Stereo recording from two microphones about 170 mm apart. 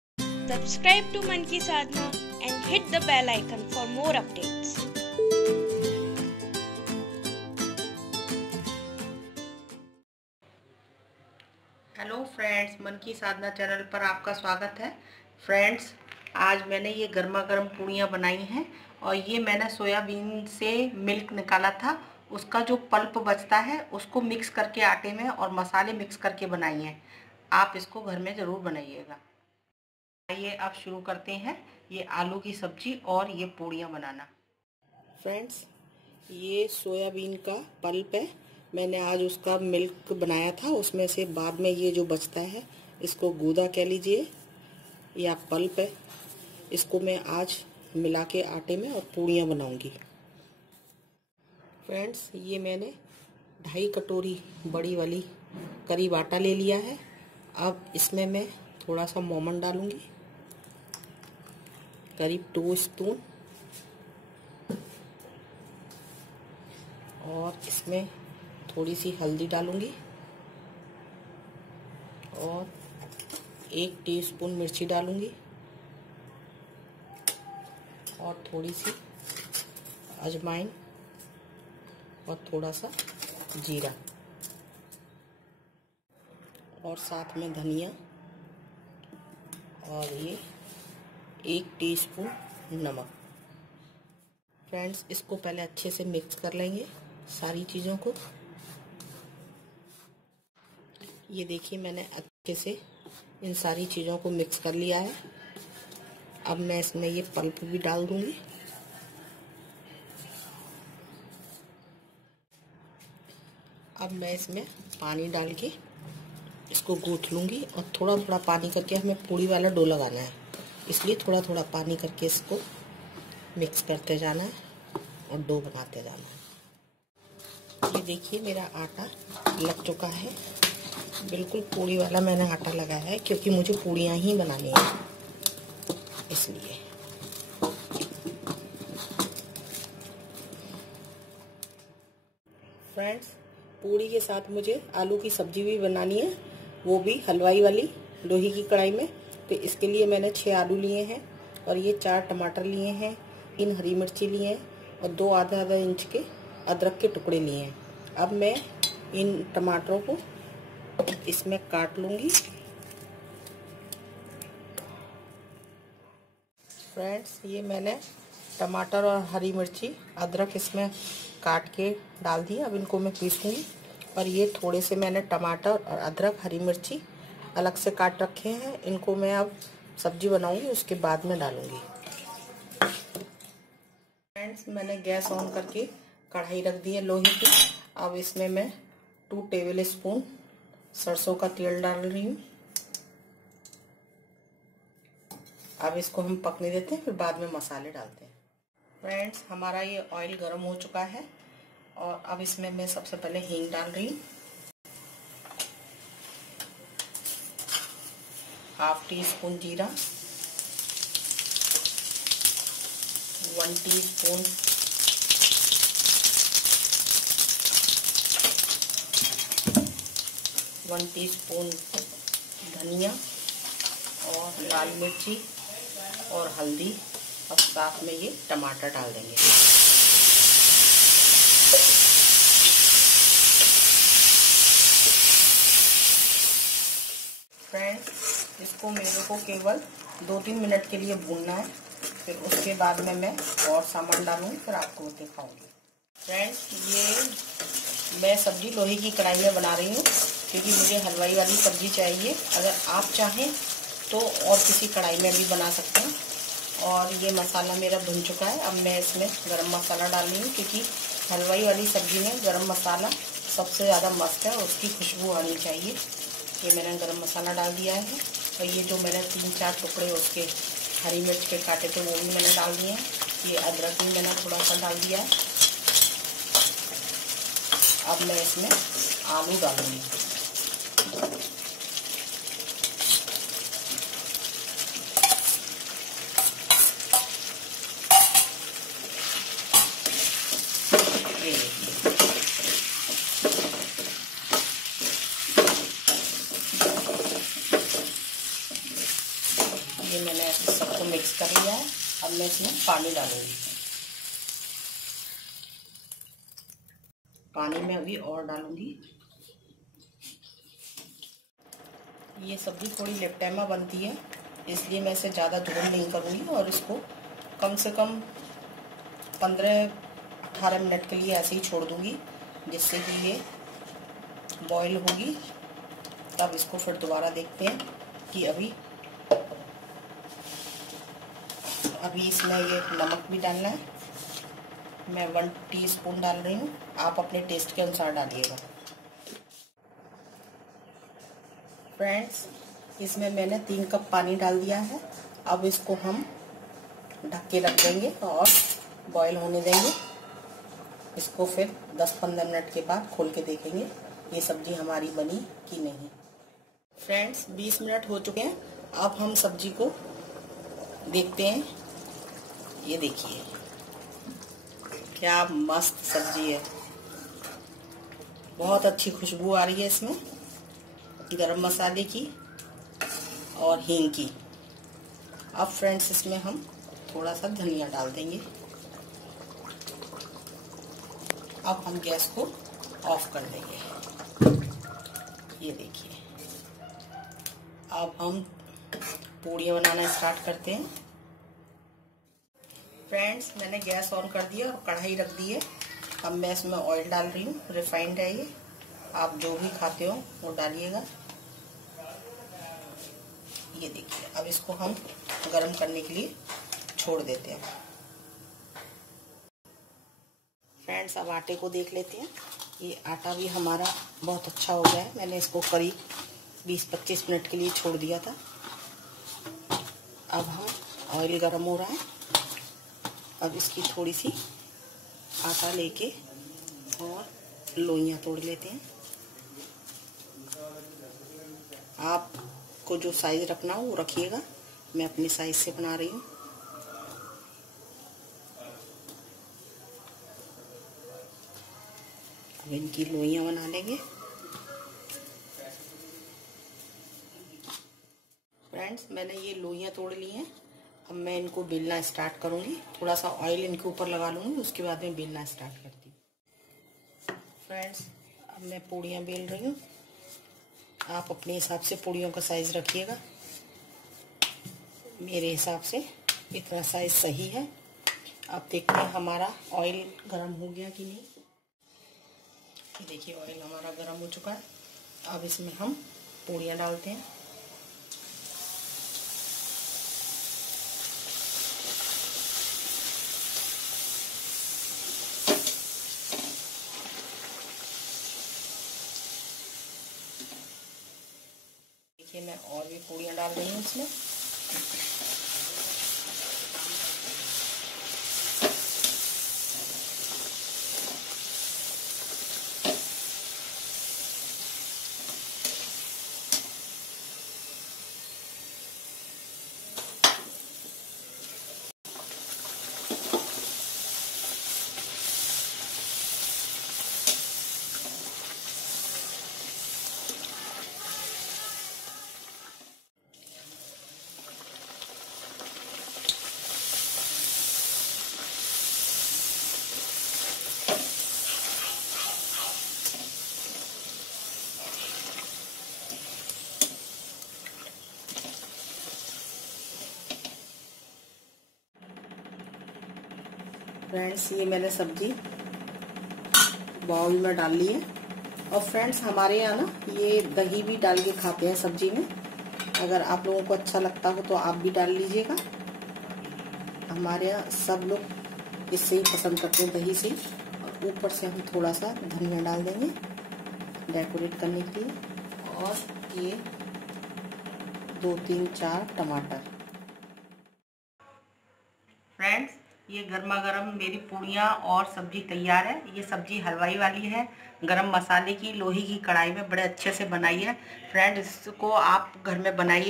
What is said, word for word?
Subscribe to Mann Ki Sadhana and hit the bell icon for more updates. Hello friends, मन की साधना channel पर आपका स्वागत है। फ्रेंड्स, आज मैंने ये गर्मा गर्म पूड़ियाँ बनाई हैं और ये मैंने सोयाबीन से मिल्क निकाला था, उसका जो पल्प बचता है उसको मिक्स करके आटे में और मसाले मिक्स करके बनाई हैं। आप इसको घर में ज़रूर बनाइएगा। आइए अब शुरू करते हैं ये आलू की सब्जी और ये पूड़ियाँ बनाना। फ्रेंड्स, ये सोयाबीन का पल्प है, मैंने आज उसका मिल्क बनाया था, उसमें से बाद में ये जो बचता है इसको गूदा कह लीजिए या पल्प है, इसको मैं आज मिला के आटे में और पूड़ियाँ बनाऊंगी। फ्रेंड्स, ये मैंने ढाई कटोरी बड़ी वाली करीब आटा ले लिया है। अब इसमें मैं थोड़ा सा मोमन डालूंगी, करीब दो स्पून, और इसमें थोड़ी सी हल्दी डालूंगी और एक टीस्पून मिर्ची डालूंगी और थोड़ी सी अजवाइन और थोड़ा सा जीरा और साथ में धनिया और ये एक टीस्पून नमक। फ्रेंड्स, इसको पहले अच्छे से मिक्स कर लेंगे सारी चीज़ों को। ये देखिए, मैंने अच्छे से इन सारी चीज़ों को मिक्स कर लिया है। अब मैं इसमें ये पल्प भी डाल दूंगी। अब मैं इसमें पानी डाल के इसको गूंथ लूँगी और थोड़ा थोड़ा पानी करके हमें पूड़ी वाला डो लगाना है, इसलिए थोड़ा थोड़ा पानी करके इसको मिक्स करते जाना है और डो बनाते जाना है। ये देखिए, मेरा आटा लग चुका है, बिल्कुल पूड़ी वाला मैंने आटा लगाया है क्योंकि मुझे पूड़ियाँ ही बनानी है इसलिए। फ्रेंड्स, पूड़ी के साथ मुझे आलू की सब्जी भी बनानी है, वो भी हलवाई वाली लोहे की कढ़ाई में। तो इसके लिए मैंने छः आलू लिए हैं और ये चार टमाटर लिए हैं, तीन हरी मिर्ची लिए हैं और दो आधा आधा इंच के अदरक के टुकड़े लिए हैं। अब मैं इन टमाटरों को इसमें काट लूंगी फ्रेंड्स, ये मैंने टमाटर और हरी मिर्ची अदरक इसमें काट के डाल दिया। अब इनको मैं पीसूँगी। और ये थोड़े से मैंने टमाटर और अदरक हरी मिर्ची अलग से काट रखे हैं, इनको मैं अब सब्जी बनाऊंगी, उसके बाद में डालूंगी। फ्रेंड्स, मैंने गैस ऑन करके कढ़ाई रख दी है लोहे की। अब इसमें मैं टू टेबल स्पून सरसों का तेल डाल रही हूँ। अब इसको हम पकने देते हैं, फिर बाद में मसाले डालते हैं। फ्रेंड्स, हमारा ये ऑयल गर्म हो चुका है और अब इसमें मैं सबसे पहले हींग डाल रही हूँ। हाफ टी स्पून जीरा, one tea spoon one tea spoon धनिया और लाल मिर्ची और हल्दी। अब साथ में ये टमाटर डाल देंगे। फ्रेंड्स, इसको मेरे को केवल दो तीन मिनट के लिए भूनना है, फिर उसके बाद में मैं और सामान डालूंगी, फिर आपको दिखाऊंगी। फ्रेंड्स, ये मैं सब्जी लोहे की कढ़ाई में बना रही हूँ क्योंकि मुझे हलवाई वाली सब्जी चाहिए। अगर आप चाहें तो और किसी कढ़ाई में भी बना सकते हैं। और ये मसाला मेरा भुन चुका है। अब मैं इसमें गरम मसाला डाल रही हूँ क्योंकि हलवाई वाली सब्जी में गरम मसाला सबसे ज़्यादा मस्त है और उसकी खुशबू आनी चाहिए। ये मैंने गरम मसाला डाल दिया है और ये जो मैंने तीन चार टुकड़े उसके हरी मिर्च के काटे थे वो भी मैंने डाल दिए हैं। ये अदरक भी मैंने थोड़ा सा डाल दिया है। अब मैं इसमें आलू डालूंगी। ये मैंने सबको मिक्स कर लिया है। अब मैं इसमें पानी डालूंगी। पानी में अभी और डालूंगी। ये सब्जी थोड़ी लेप्टेमा बनती है, इसलिए मैं इसे ज़्यादा झोल नहीं करूँगी और इसको कम से कम पंद्रह अठारह मिनट के लिए ऐसे ही छोड़ दूँगी, जिससे कि ये बॉईल होगी। तब इसको फिर दोबारा देखते हैं कि अभी अभी इसमें ये नमक भी डालना है। मैं वन टीस्पून डाल रही हूँ, आप अपने टेस्ट के अनुसार डालिएगा। फ्रेंड्स, इसमें मैंने तीन कप पानी डाल दिया है। अब इसको हम ढक के रख देंगे और बॉईल होने देंगे। इसको फिर दस पंद्रह मिनट के बाद खोल के देखेंगे ये सब्जी हमारी बनी कि नहीं। फ्रेंड्स, बीस मिनट हो चुके हैं। अब हम सब्जी को देखते हैं। ये देखिए क्या मस्त सब्जी है, बहुत अच्छी खुशबू आ रही है इसमें गरम मसाले की और हींग की। अब फ्रेंड्स, इसमें हम थोड़ा सा धनिया डाल देंगे। अब हम गैस को ऑफ कर देंगे। ये देखिए, अब हम पूड़ियाँ बनाना स्टार्ट करते हैं। फ्रेंड्स, मैंने गैस ऑन कर दिया और कढ़ाई रख दी है। अब मैं इसमें ऑयल डाल रही हूँ, रिफाइंड है ये, आप जो भी खाते हो वो डालिएगा। ये देखिए, अब इसको हम गरम करने के लिए छोड़ देते हैं। फ्रेंड्स, अब आटे को देख लेते हैं। ये आटा भी हमारा बहुत अच्छा हो गया है। मैंने इसको करीब बीस पच्चीस मिनट के लिए छोड़ दिया था। अब हम ऑयल गरम हो रहा है। अब इसकी थोड़ी सी आटा लेके और लोइयां तोड़ लेते हैं। आपको जो साइज रखना हो वो रखिएगा, मैं अपने साइज से बना रही हूँ। अब इनकी लोइयां बना लेंगे। फ्रेंड्स, मैंने ये लोइयां तोड़ ली हैं। अब मैं इनको बेलना स्टार्ट करूंगी। थोड़ा सा ऑयल इनके ऊपर लगा लूंगी, उसके बाद में बेलना स्टार्ट करती हूँ। फ्रेंड्स, अब मैं पूड़ियाँ बेल रही हूँ। आप अपने हिसाब से पूड़ियों का साइज रखिएगा। मेरे हिसाब से इतना साइज सही है। अब देखते हैं हमारा ऑयल गर्म हो गया कि नहीं। देखिए, ऑयल हमारा गर्म हो चुका है। अब इसमें हम पूड़ियाँ डालते हैं। देखिए, मैं और भी पूड़ियाँ डाल रही हूँ इसमें। फ्रेंड्स, ये मैंने सब्जी बाउल में डाल ली है। और फ्रेंड्स, हमारे यहाँ ना ये दही भी डाल के खाते हैं सब्जी में। अगर आप लोगों को अच्छा लगता हो तो आप भी डाल लीजिएगा। हमारे यहाँ सब लोग इससे ही पसंद करते हैं, दही से। और ऊपर से हम थोड़ा सा धनिया डाल देंगे डेकोरेट करने के लिए। और ये दो तीन चार टमाटर। फ्रेंड्स, ये गर्मा गर्म मेरी पूड़ियाँ और सब्जी तैयार है। ये सब्जी हलवाई वाली है, गरम मसाले की लोहे की कढ़ाई में बड़े अच्छे से बनाई है। फ्रेंड्स, इसको आप घर में बनाइए।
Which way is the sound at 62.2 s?
45° right (ahead or behind).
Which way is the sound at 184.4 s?
Centre (ahead or behind).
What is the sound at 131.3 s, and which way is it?
Speech, 45° right (ahead or behind).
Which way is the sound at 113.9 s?
55° right (ahead or behind).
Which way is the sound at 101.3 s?
55° right (ahead or behind).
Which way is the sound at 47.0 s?
50° right (ahead or behind).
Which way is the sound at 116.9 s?
45° right (ahead or behind).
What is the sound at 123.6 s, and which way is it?
Speech, 55° right (ahead or behind).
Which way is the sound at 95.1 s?
55° right (ahead or behind).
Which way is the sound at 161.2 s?
40° right (ahead or behind).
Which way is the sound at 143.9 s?
45° right (ahead or behind).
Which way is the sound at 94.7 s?
45° right (ahead or behind).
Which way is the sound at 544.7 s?
20° left (ahead or behind).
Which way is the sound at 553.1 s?
20° left (ahead or behind).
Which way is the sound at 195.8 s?
Centre (ahead or behind).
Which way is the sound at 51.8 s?
50° right (ahead or behind).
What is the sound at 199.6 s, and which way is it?
Speech, 65° right (ahead or behind).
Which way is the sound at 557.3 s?
20° left (ahead or behind).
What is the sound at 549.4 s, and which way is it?
Dishes, 25° left (ahead or behind).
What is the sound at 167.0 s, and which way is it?
Speech, centre (ahead or behind).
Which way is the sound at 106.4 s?
55° right (ahead or behind).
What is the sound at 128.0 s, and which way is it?
Speech, 45° right (ahead or behind).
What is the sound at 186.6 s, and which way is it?
Speech, centre (ahead or behind).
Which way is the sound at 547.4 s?
25° left (ahead or behind).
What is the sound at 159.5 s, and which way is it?
Speech, 40° right (ahead or behind).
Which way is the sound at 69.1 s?
60° right (ahead or behind).